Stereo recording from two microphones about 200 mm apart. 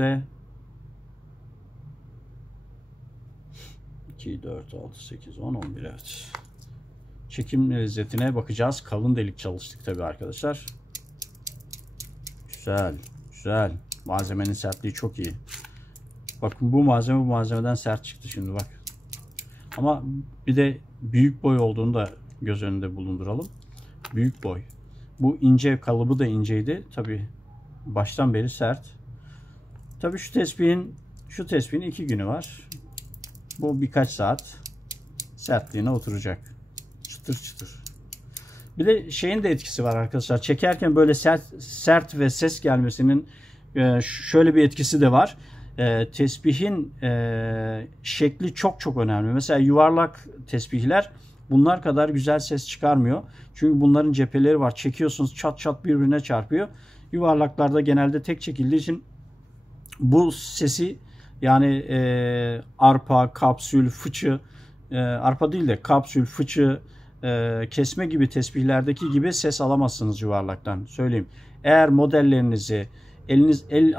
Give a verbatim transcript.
Ne? iki, dört, altı, sekiz, on, on bir, evet. Çekim lezzetine bakacağız. Kalın delik çalıştık tabii arkadaşlar. Güzel, güzel. Malzemenin sertliği çok iyi. Bakın bu malzeme bu malzemeden sert çıktı şimdi bak. Ama bir de büyük boy olduğunu da göz önünde bulunduralım. Büyük boy. Bu ince kalıbı da inceydi. Tabii baştan beri sert. Tabii şu tespihin şu tespihin iki günü var. Bu birkaç saat sertliğine oturacak. Çıtır çıtır. Bir de şeyin de etkisi var arkadaşlar. Çekerken böyle sert, sert ve ses gelmesinin şöyle bir etkisi de var. Tesbihin şekli çok çok önemli. Mesela yuvarlak tesbihler bunlar kadar güzel ses çıkarmıyor. Çünkü bunların cepheleri var. Çekiyorsunuz çat çat birbirine çarpıyor. Yuvarlaklarda genelde tek çekildiği için bu sesi yani e, arpa, kapsül, fıçı, e, arpa değil de kapsül, fıçı, e, kesme gibi tesbihlerdeki gibi ses alamazsınız yuvarlaktan. Söyleyeyim. Eğer modellerinizi eliniz el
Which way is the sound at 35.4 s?
15° left (ahead or behind).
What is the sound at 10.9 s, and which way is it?
Scissors, 15° right (ahead or behind).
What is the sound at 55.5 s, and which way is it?
Speech, centre (ahead or behind).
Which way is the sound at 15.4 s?
Centre (ahead or behind).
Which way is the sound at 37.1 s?
15° left (ahead or behind).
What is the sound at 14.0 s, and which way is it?
Speech, 15° left (ahead or behind).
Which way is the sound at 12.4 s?
15° left (ahead or behind).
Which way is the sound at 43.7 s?
Centre (ahead or behind).